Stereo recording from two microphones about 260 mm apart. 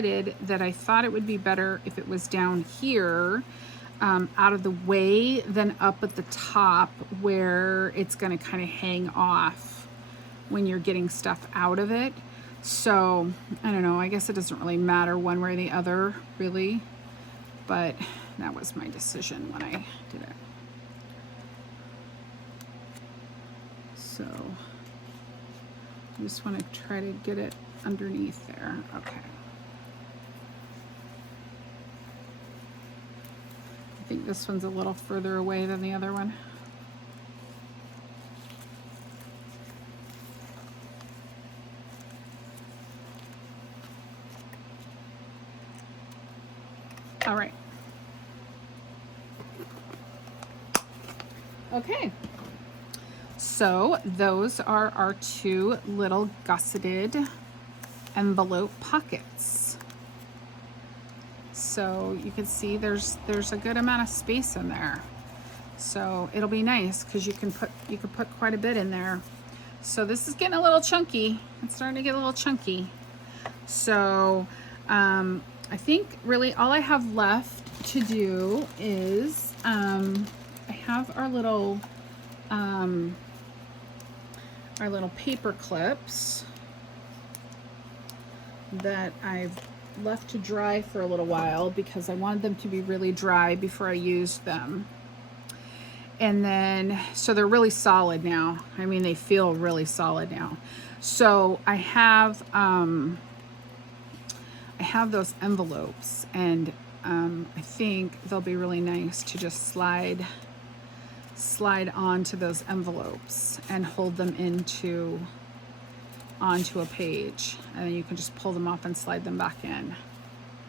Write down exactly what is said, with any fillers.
that I thought it would be better if it was down here, um, out of the way, than up at the top where it's going to kind of hang off when you're getting stuff out of it. So I don't know, I guess it doesn't really matter one way or the other really, but that was my decision when I did it. So I just want to try to get it underneath there. Okay. I think this one's a little further away than the other one. All right. Okay. So those are our two little gusseted envelope pockets. So you can see there's there's a good amount of space in there. So it'll be nice because you can put you can put quite a bit in there. So this is getting a little chunky. It's starting to get a little chunky. So um, I think really all I have left to do is um, I have our little um, our little paper clips that I've left to dry for a little while because I wanted them to be really dry before I used them. And then, so they're really solid now. I mean, they feel really solid now. So I have, um, I have those envelopes, and um, I think they'll be really nice to just slide, slide onto those envelopes and hold them into, onto a page. And then you can just pull them off and slide them back in.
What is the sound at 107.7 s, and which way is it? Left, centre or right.
Speech, right.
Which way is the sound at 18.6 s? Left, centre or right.
Centre.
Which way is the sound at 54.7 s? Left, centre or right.
Right.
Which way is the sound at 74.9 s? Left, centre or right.
Centre.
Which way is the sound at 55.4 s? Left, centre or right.
Right.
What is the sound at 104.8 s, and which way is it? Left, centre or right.
A woman's voice, right.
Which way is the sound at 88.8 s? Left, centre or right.
Right.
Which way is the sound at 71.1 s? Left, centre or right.
Centre.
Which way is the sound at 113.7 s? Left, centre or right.
Right.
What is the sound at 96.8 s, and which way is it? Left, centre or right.
Speech, right.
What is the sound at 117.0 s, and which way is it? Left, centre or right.
Speech, right.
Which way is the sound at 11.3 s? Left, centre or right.
Right.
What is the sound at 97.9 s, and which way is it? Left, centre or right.
Speech, right.